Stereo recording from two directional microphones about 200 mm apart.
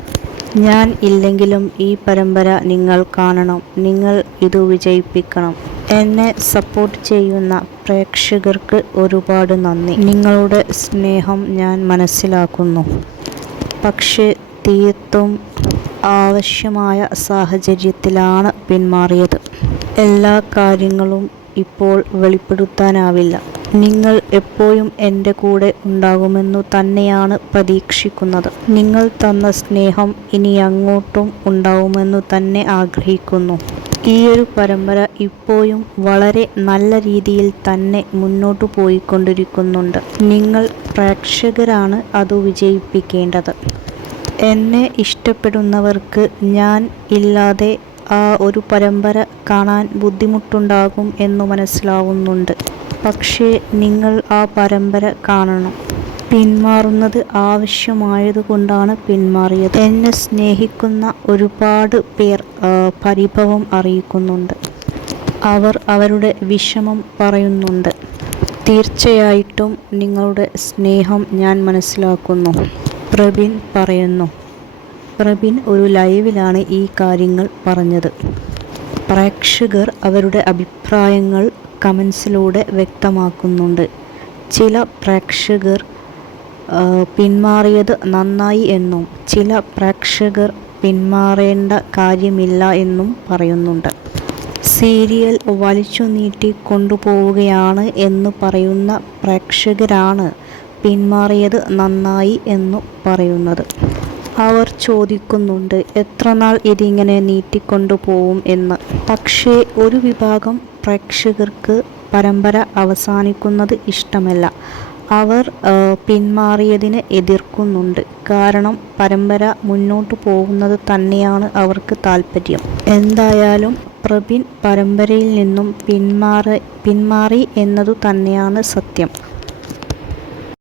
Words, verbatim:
ഞാൻ ഇല്ലെങ്കിലും ഈ പരമ്പര നിങ്ങൾ കാണണം. നിങ്ങൾ ഇത് വിജയിപ്പിക്കണം. എന്നെ സപ്പോർട്ട് ചെയ്യുന്ന പ്രേക്ഷകർക്ക് ഒരുപാട് നന്ദി. നിങ്ങളുടെ സ്നേഹം ഞാൻ മനസ്സിലാക്കുന്നു. പക്ഷേ തീർത്തും ആവശ്യമായ സാഹചര്യത്തിലാണ് പിന്മാറിയത്. എല്ലാ കാര്യങ്ങളും ഇപ്പോൾ വെളിപ്പെടുത്താനാവില്ല. നിങ്ങൾ എപ്പോഴും എൻ്റെ കൂടെ ഉണ്ടാകുമെന്നു തന്നെയാണ് പ്രതീക്ഷിക്കുന്നത്. നിങ്ങൾ തന്ന സ്നേഹം ഇനി അങ്ങോട്ടും ഉണ്ടാവുമെന്നു തന്നെ ആഗ്രഹിക്കുന്നു. ഈയൊരു പരമ്പര ഇപ്പോഴും വളരെ നല്ല രീതിയിൽ തന്നെ മുന്നോട്ടു പോയിക്കൊണ്ടിരിക്കുന്നുണ്ട്. നിങ്ങൾ പ്രേക്ഷകരാണ് അത് വിജയിപ്പിക്കേണ്ടത്. എന്നെ ഇഷ്ടപ്പെടുന്നവർക്ക് ഞാൻ ഇല്ലാതെ ആ ഒരു പരമ്പര കാണാൻ ബുദ്ധിമുട്ടുണ്ടാകും എന്നു മനസ്സിലാവുന്നുണ്ട്. പക്ഷേ നിങ്ങൾ ആ പരമ്പര കാണണം. പിന്മാറുന്നത് ആവശ്യമായതുകൊണ്ടാണ് പിന്മാറിയത്. എന്നെ സ്നേഹിക്കുന്ന ഒരുപാട് പേർ പരിഭവം അറിയിക്കുന്നുണ്ട്. അവർ അവരുടെ വിഷമം പറയുന്നുണ്ട്. തീർച്ചയായിട്ടും നിങ്ങളുടെ സ്നേഹം ഞാൻ മനസ്സിലാക്കുന്നു. പ്രബിൻ പറയുന്നു. പ്രബിൻ ഒരു ലൈവിലാണ് ഈ കാര്യങ്ങൾ പറഞ്ഞത്. പ്രേക്ഷകർ അവരുടെ അഭിപ്രായങ്ങൾ കമൻസിലൂടെ വ്യക്തമാക്കുന്നുണ്ട്. ചില പ്രേക്ഷകർ പിന്മാറിയത് നന്നായി എന്നും ചില പ്രേക്ഷകർ പിന്മാറേണ്ട കാര്യമില്ല എന്നും പറയുന്നുണ്ട്. സീരിയൽ വലിച്ചു നീട്ടി കൊണ്ടുപോവുകയാണ് എന്ന് പറയുന്ന പ്രേക്ഷകരാണ് പിന്മാറിയത് നന്നായി എന്നു പറയുന്നത്. അവർ ചോദിക്കുന്നുണ്ട് എത്ര നാൾ ഇതിങ്ങനെ നീട്ടിക്കൊണ്ടു പോവും എന്ന്. പക്ഷേ ഒരു വിഭാഗം പ്രേക്ഷകർക്ക് പരമ്പര അവസാനിക്കുന്നത് ഇഷ്ടമല്ല. അവർ പിന്മാറിയതിനെ എതിർക്കുന്നുണ്ട്. കാരണം പരമ്പര മുന്നോട്ട് പോകുന്നത് തന്നെയാണ് അവർക്ക് താല്പര്യം. എന്തായാലും പ്രബിൻ പരമ്പരയിൽ നിന്നും പിന്മാറി പിന്മാറി എന്നതു തന്നെയാണ് സത്യം.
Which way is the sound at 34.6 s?
65° right (ahead or behind).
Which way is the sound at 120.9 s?
65° right (ahead or behind).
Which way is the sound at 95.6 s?
65° right (ahead or behind).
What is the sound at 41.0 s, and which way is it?
Speech, 65° right (ahead or behind).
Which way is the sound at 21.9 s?
60° right (ahead or behind).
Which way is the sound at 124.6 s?
65° right (ahead or behind).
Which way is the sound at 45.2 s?
60° right (ahead or behind).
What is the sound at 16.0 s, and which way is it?
Speech, 60° right (ahead or behind).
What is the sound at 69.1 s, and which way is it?
Speech, 65° right (ahead or behind).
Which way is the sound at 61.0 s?
60° right (ahead or behind).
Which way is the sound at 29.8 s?
65° right (ahead or behind).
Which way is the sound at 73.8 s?
60° right (ahead or behind).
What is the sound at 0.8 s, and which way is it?
Speech, 60° right (ahead or behind).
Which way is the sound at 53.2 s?
60° right (ahead or behind).